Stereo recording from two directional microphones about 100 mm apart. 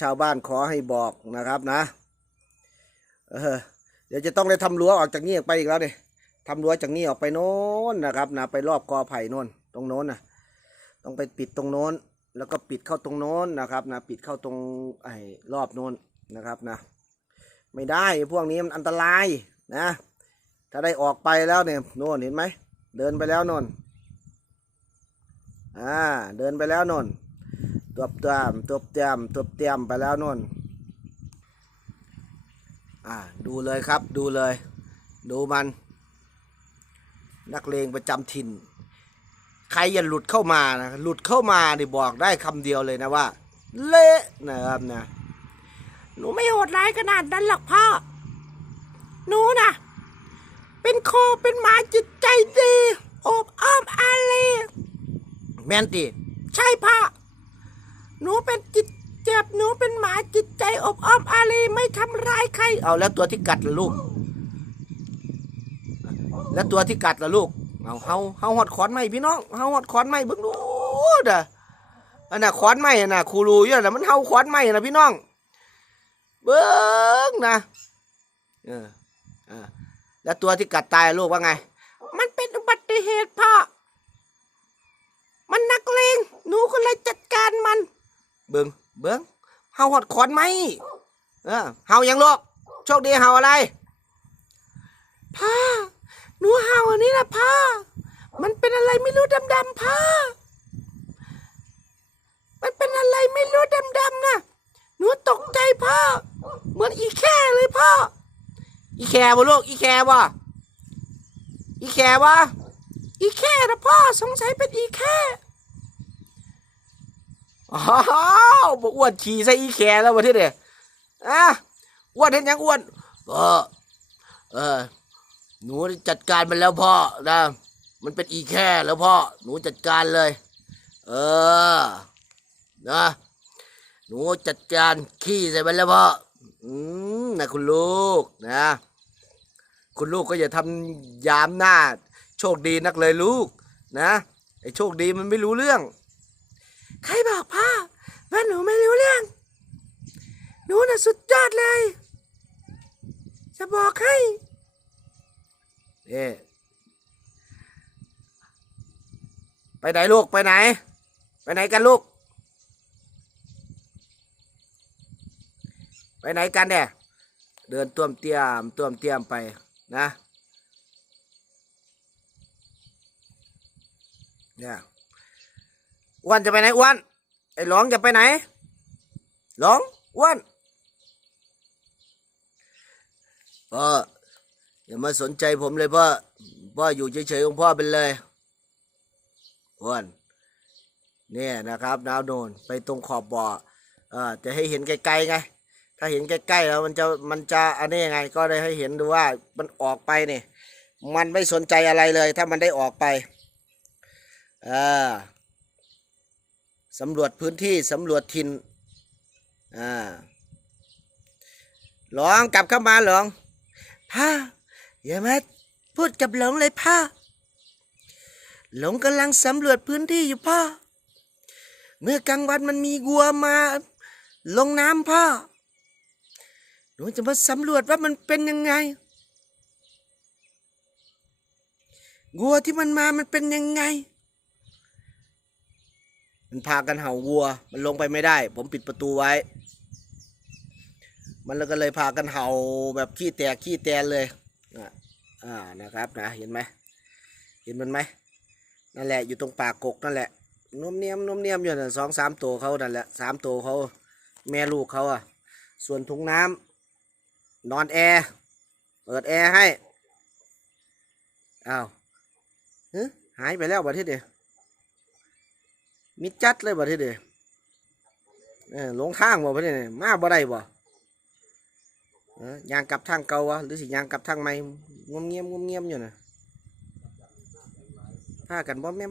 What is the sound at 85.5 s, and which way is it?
Speech, 5° left (ahead or behind).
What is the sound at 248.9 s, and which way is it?
A man's voice, 5° left (ahead or behind).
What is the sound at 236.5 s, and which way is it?
A man's voice, 5° right (ahead or behind).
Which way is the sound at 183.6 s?
10° left (ahead or behind).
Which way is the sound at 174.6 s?
15° left (ahead or behind).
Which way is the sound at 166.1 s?
15° left (ahead or behind).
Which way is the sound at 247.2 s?
5° left (ahead or behind).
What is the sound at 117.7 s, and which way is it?
Speech, 10° left (ahead or behind).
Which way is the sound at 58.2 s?
10° left (ahead or behind).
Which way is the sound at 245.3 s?
20° left (ahead or behind).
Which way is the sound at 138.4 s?
Centre (ahead or behind).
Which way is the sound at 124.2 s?
5° left (ahead or behind).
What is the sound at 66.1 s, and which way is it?
Dog, 15° left (ahead or behind).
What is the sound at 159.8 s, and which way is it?
Speech, 10° left (ahead or behind).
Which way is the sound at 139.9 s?
5° left (ahead or behind).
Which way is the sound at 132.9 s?
5° left (ahead or behind).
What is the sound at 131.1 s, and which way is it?
Groan, 10° left (ahead or behind).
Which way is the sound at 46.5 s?
10° left (ahead or behind).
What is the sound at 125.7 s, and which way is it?
Speech, 10° left (ahead or behind).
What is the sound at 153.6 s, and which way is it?
Speech, 5° left (ahead or behind).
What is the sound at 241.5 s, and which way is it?
A man's voice, 10° right (ahead or behind).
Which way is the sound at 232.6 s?
Centre (ahead or behind).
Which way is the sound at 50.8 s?
10° left (ahead or behind).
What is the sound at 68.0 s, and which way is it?
Speech, 15° left (ahead or behind).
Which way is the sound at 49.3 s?
10° left (ahead or behind).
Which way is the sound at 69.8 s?
10° left (ahead or behind).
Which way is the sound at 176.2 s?
15° left (ahead or behind).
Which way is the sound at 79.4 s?
10° left (ahead or behind).